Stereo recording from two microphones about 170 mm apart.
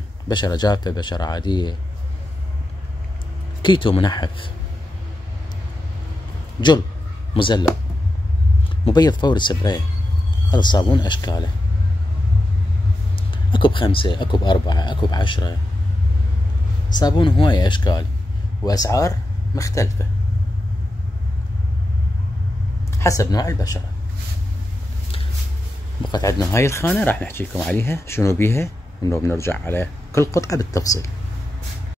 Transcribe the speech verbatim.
بشرة جافة، بشرة عادية، كيتو منحف، جل مزلق، مبيض فوري سبراي. هذا الصابون أشكاله، أكو بخمسة، أكو بأربعة، أكو بعشرة، صابون هواية أشكال وأسعار مختلفة حسب نوع البشرة. بقت عندنا هاي الخانة راح نحكي لكم عليها شنو بيها، ونرجع على كل قطعة بالتفصيل.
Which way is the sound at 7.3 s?
30° left (ahead or behind).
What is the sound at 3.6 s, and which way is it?
Speech, 30° left (ahead or behind).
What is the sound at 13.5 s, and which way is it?
Speech, 30° left (ahead or behind).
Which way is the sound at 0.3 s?
25° left (ahead or behind).